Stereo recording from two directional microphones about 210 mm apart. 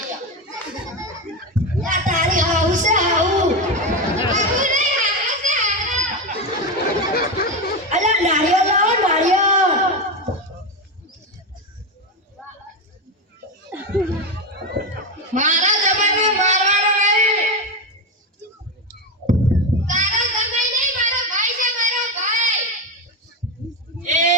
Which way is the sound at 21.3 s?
35° right (ahead or behind).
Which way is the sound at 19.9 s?
35° right (ahead or behind).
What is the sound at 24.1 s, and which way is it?
Bleat, 35° right (ahead or behind).